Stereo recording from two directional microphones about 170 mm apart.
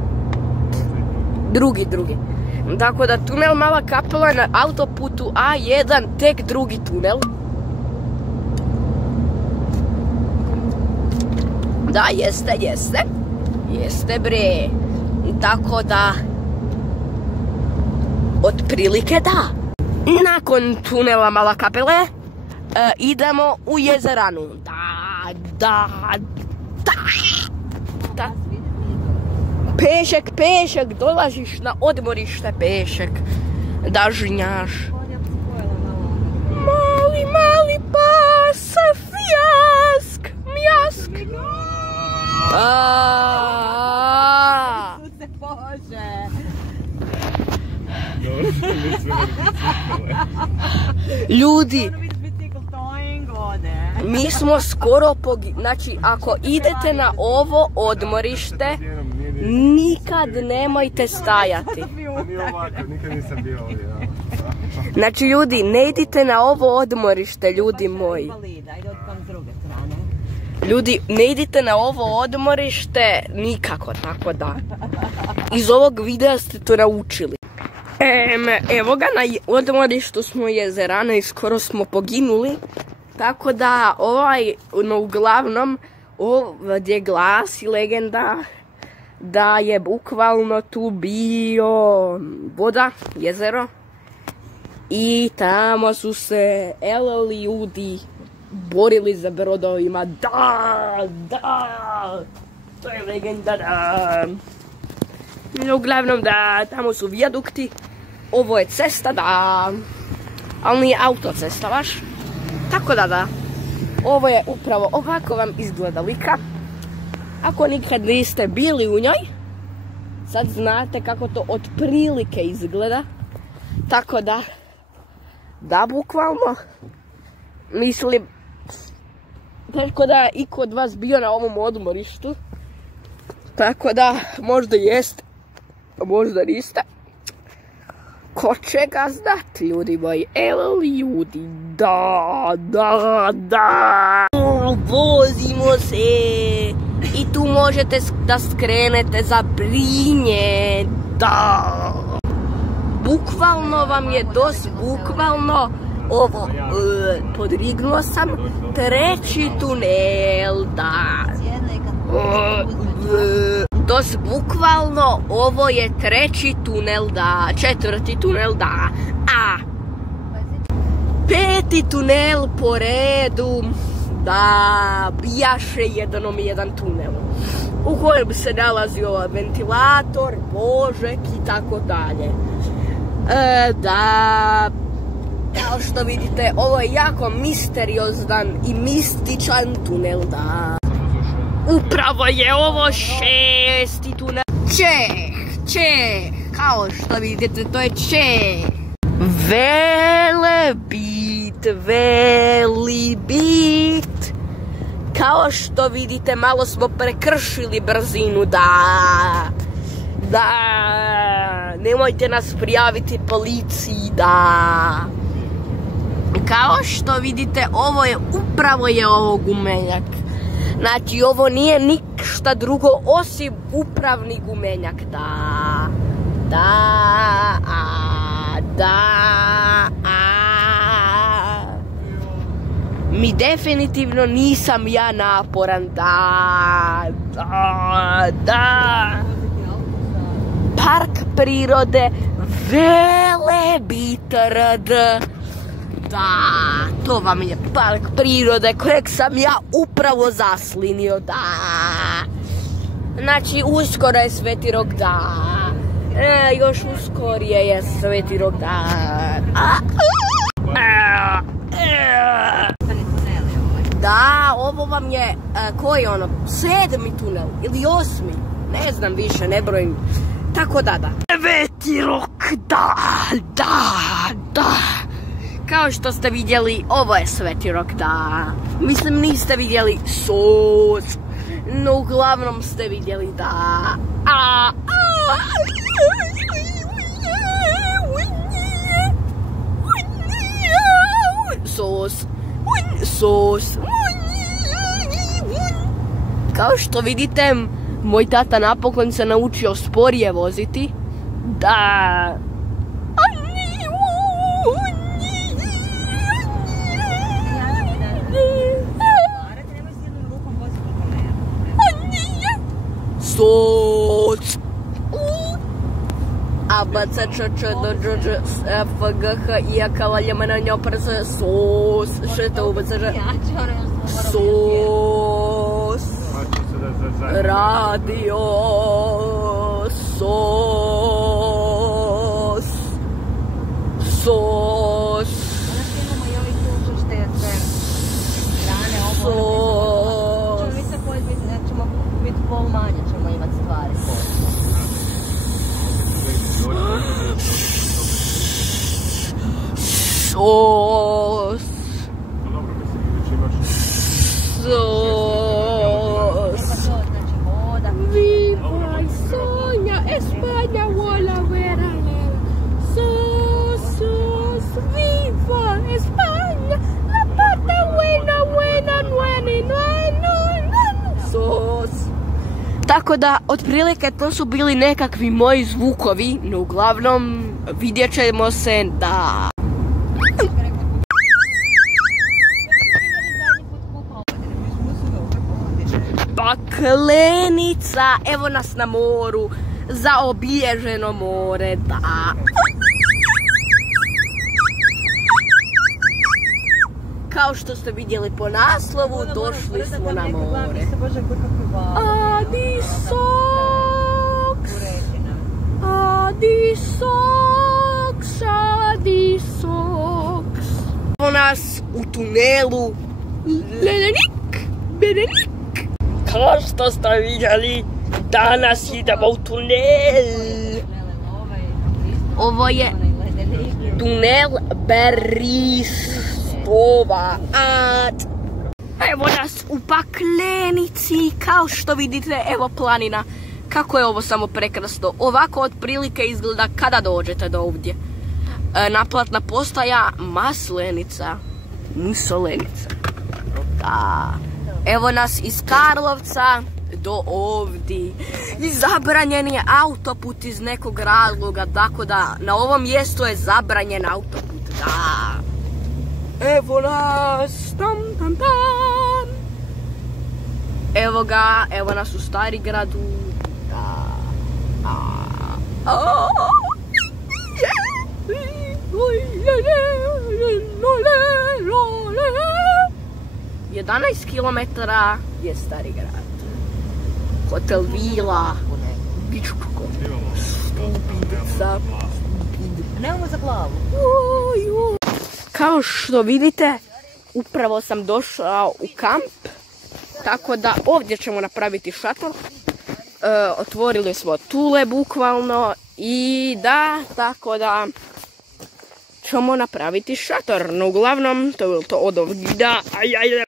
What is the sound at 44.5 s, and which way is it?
Groan, 5° right (ahead or behind).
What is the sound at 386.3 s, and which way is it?
Speech, 10° left (ahead or behind).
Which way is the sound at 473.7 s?
Centre (ahead or behind).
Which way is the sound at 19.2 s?
25° right (ahead or behind).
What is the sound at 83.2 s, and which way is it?
Speech, 10° left (ahead or behind).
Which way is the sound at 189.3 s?
20° left (ahead or behind).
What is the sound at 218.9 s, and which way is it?
Speech, 5° left (ahead or behind).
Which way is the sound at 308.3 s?
15° left (ahead or behind).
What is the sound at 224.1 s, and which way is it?
Vehicle, 20° left (ahead or behind).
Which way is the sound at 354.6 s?
Centre (ahead or behind).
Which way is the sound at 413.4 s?
Centre (ahead or behind).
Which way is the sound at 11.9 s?
Centre (ahead or behind).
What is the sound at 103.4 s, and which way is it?
Speech, 15° right (ahead or behind).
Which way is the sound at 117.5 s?
25° left (ahead or behind).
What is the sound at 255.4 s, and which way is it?
Vehicle, 40° left (ahead or behind).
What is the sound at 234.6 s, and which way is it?
Speech, 45° right (ahead or behind).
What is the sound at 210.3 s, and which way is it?
Cat, 20° left (ahead or behind).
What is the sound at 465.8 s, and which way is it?
Speech, 5° left (ahead or behind).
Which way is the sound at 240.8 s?
15° left (ahead or behind).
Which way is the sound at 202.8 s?
10° right (ahead or behind).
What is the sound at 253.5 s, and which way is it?
Speech, 30° left (ahead or behind).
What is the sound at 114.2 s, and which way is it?
Speech, 30° left (ahead or behind).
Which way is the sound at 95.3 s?
25° left (ahead or behind).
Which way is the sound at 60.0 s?
30° left (ahead or behind).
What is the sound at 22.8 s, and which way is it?
Speech, 55° right (ahead or behind).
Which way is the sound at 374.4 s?
Centre (ahead or behind).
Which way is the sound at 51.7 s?
10° right (ahead or behind).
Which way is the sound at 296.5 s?
15° right (ahead or behind).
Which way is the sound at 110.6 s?
Centre (ahead or behind).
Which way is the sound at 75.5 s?
5° left (ahead or behind).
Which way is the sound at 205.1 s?
25° right (ahead or behind).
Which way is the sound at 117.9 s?
45° left (ahead or behind).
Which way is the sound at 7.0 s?
20° left (ahead or behind).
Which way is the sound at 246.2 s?
Centre (ahead or behind).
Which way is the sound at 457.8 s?
Centre (ahead or behind).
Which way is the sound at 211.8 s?
5° left (ahead or behind).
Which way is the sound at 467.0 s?
5° left (ahead or behind).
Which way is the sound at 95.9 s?
45° left (ahead or behind).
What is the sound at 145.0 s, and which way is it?
Speech, 5° left (ahead or behind).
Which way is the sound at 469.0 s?
5° left (ahead or behind).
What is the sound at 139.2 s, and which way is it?
Music, 10° right (ahead or behind).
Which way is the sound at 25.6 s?
30° left (ahead or behind).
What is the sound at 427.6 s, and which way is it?
Speech, 25° right (ahead or behind).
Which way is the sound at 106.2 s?
15° right (ahead or behind).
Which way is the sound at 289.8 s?
15° right (ahead or behind).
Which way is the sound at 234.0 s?
65° right (ahead or behind).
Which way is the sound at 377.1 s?
5° right (ahead or behind).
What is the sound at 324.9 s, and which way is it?
Mantra, 15° right (ahead or behind).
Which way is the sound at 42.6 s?
35° right (ahead or behind).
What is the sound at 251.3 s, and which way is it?
Speech, 10° right (ahead or behind).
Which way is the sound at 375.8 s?
15° left (ahead or behind).